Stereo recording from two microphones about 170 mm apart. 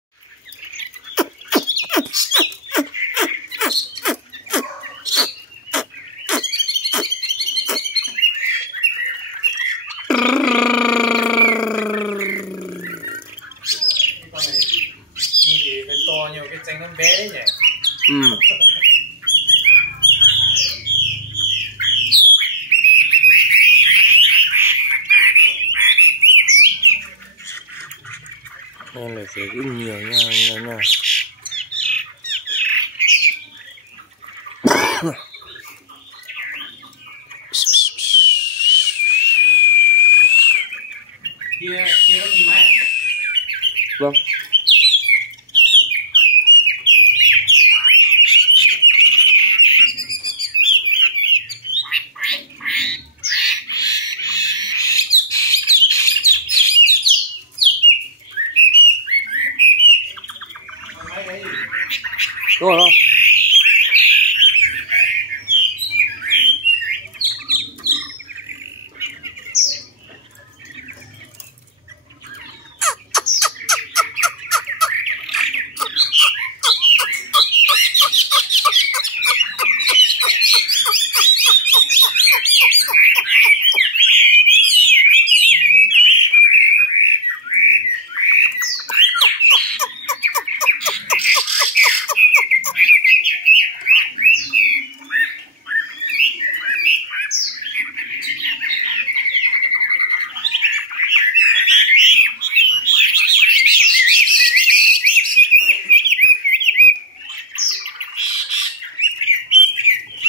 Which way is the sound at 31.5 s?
5° left (ahead or behind).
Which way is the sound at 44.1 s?
30° right (ahead or behind).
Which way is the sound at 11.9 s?
25° left (ahead or behind).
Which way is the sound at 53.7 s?
20° left (ahead or behind).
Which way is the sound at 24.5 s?
15° right (ahead or behind).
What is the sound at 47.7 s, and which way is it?
Bird, 25° left (ahead or behind).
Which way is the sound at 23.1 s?
30° right (ahead or behind).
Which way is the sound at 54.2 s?
20° left (ahead or behind).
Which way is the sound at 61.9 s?
40° left (ahead or behind).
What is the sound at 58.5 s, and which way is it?
Bird, 30° right (ahead or behind).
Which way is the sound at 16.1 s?
60° right (ahead or behind).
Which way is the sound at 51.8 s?
5° left (ahead or behind).